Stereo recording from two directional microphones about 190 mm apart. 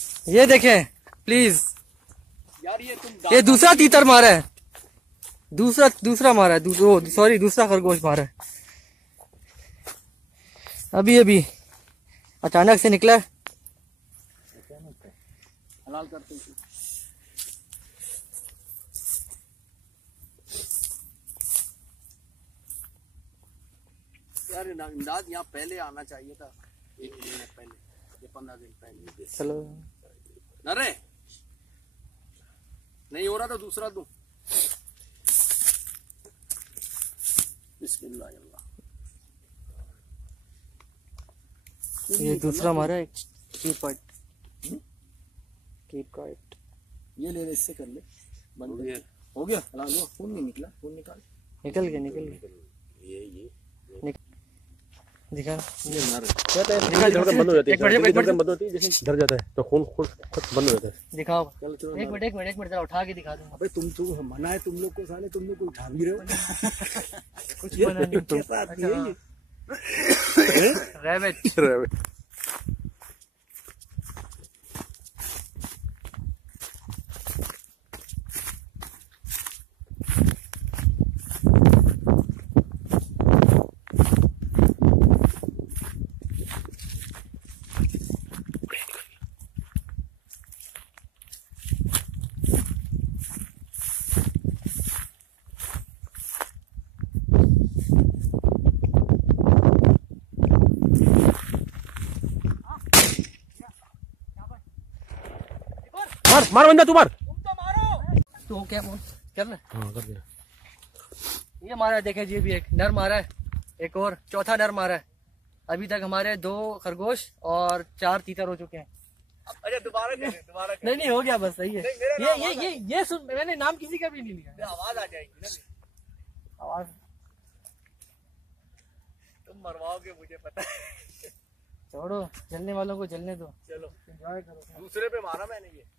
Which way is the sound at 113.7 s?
5° right (ahead or behind).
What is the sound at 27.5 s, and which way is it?
Speech, 10° left (ahead or behind).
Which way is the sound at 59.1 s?
5° right (ahead or behind).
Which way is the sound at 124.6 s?
10° right (ahead or behind).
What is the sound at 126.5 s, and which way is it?
Speech, 15° left (ahead or behind).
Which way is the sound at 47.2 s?
25° left (ahead or behind).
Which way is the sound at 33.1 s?
10° left (ahead or behind).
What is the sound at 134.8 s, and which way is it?
Speech, 10° right (ahead or behind).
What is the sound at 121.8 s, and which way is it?
Speech, 5° right (ahead or behind).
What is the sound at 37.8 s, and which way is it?
Speech, 15° left (ahead or behind).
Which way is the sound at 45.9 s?
5° right (ahead or behind).